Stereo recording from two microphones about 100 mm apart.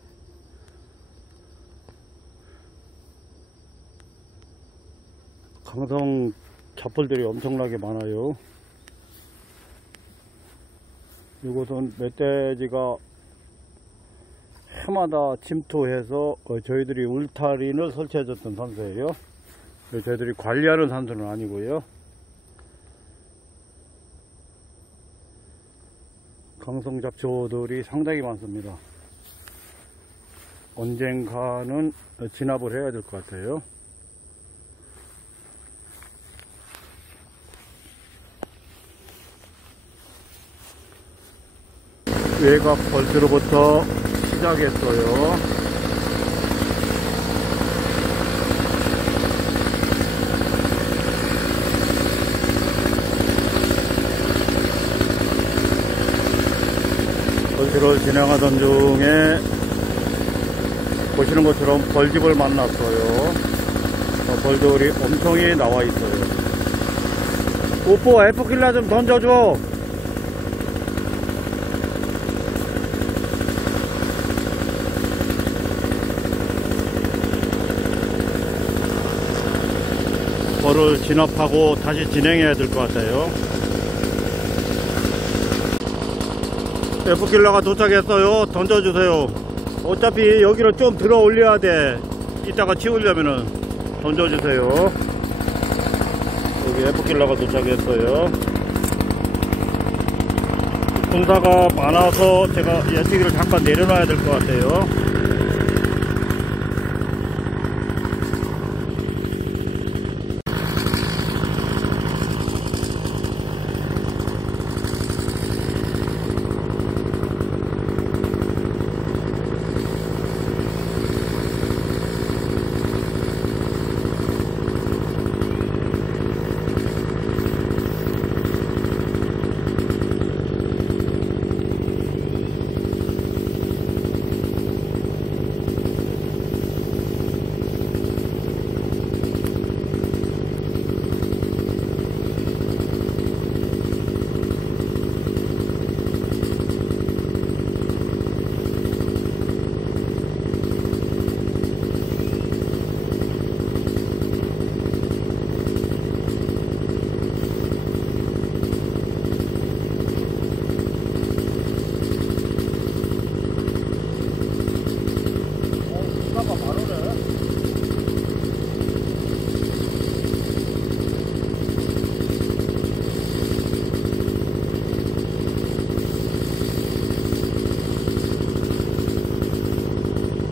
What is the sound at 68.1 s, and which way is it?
Speech, 25° right (ahead or behind).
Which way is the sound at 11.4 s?
45° right (ahead or behind).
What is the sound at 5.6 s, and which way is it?
Speech, 40° right (ahead or behind).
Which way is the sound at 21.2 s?
Centre (ahead or behind).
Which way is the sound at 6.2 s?
55° right (ahead or behind).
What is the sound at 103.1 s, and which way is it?
Speech, 25° left (ahead or behind).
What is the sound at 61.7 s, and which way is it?
Speech, 30° right (ahead or behind).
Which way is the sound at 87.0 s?
30° right (ahead or behind).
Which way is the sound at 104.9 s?
35° left (ahead or behind).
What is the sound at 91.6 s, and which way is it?
Speech, 15° right (ahead or behind).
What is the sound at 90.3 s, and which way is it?
Speech, 25° right (ahead or behind).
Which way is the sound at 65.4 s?
25° right (ahead or behind).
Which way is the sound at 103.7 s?
5° left (ahead or behind).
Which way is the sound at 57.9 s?
30° right (ahead or behind).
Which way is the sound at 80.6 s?
10° right (ahead or behind).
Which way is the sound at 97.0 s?
15° right (ahead or behind).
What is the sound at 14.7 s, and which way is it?
Speech, 30° right (ahead or behind).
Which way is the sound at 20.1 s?
30° right (ahead or behind).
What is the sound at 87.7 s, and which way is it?
Speech, 10° right (ahead or behind).